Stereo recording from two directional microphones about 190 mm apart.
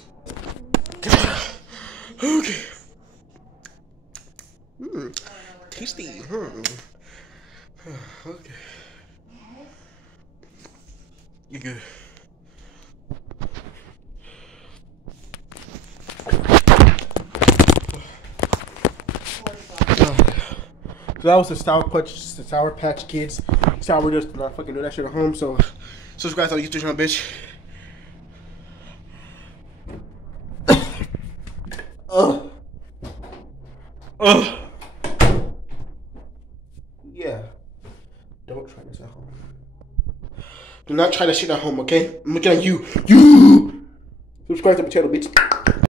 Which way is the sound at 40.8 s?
10° left (ahead or behind).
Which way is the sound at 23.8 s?
30° left (ahead or behind).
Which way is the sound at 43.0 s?
35° left (ahead or behind).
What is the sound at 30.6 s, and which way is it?
Cough, 15° left (ahead or behind).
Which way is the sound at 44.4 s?
30° left (ahead or behind).